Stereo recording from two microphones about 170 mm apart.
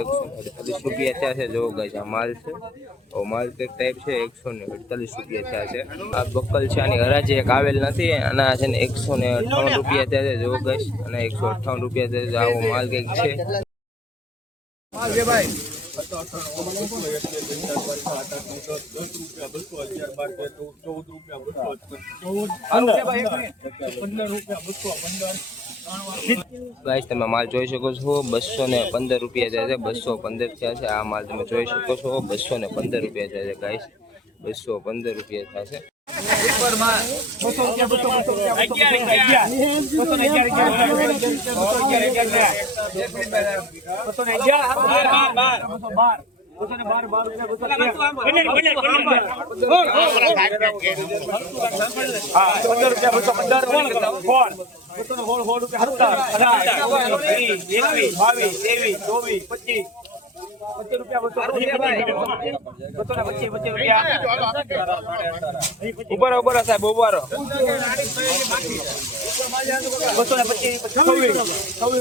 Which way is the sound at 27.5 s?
10° right (ahead or behind).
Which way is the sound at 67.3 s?
20° right (ahead or behind).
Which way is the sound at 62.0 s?
55° right (ahead or behind).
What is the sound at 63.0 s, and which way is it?
Speech, 35° right (ahead or behind).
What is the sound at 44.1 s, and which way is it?
Speech, 40° right (ahead or behind).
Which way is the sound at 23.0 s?
25° right (ahead or behind).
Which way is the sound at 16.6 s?
35° right (ahead or behind).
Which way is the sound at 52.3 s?
40° right (ahead or behind).